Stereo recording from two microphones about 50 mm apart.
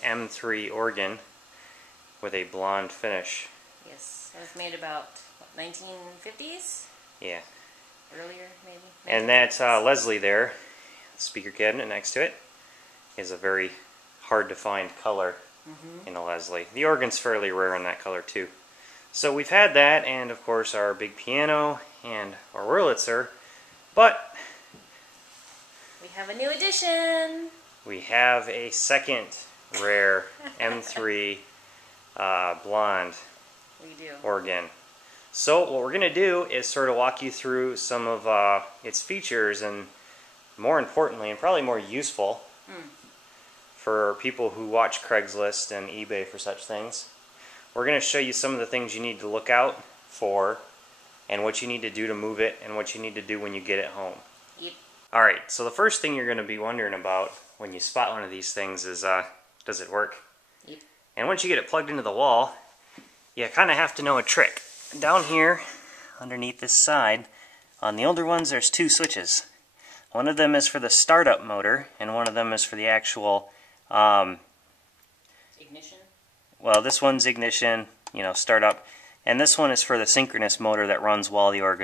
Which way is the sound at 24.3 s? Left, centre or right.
Left.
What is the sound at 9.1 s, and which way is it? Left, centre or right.
Speech, left.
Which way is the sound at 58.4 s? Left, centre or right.
Centre.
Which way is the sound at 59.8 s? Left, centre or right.
Left.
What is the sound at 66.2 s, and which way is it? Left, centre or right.
Speech, left.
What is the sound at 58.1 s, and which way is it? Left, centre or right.
Speech, left.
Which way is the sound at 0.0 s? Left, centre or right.
Centre.